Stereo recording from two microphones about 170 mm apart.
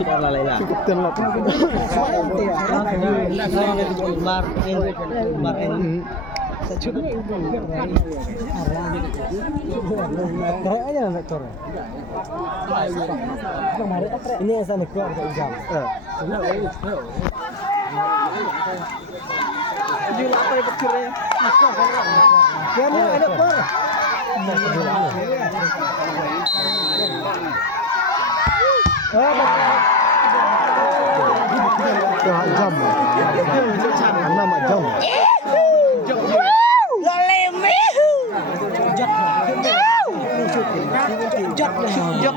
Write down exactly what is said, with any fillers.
Helikopter natin. Ini yang sana keluar ke jam. Jual apa yang kecilnya? Yang mana ada keluar? Jam, nama jam. Lolemi. Jok, jok, jok.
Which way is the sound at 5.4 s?
35° left (ahead or behind).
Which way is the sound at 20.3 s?
30° left (ahead or behind).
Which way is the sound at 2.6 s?
35° left (ahead or behind).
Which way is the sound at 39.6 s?
20° left (ahead or behind).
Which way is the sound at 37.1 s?
35° left (ahead or behind).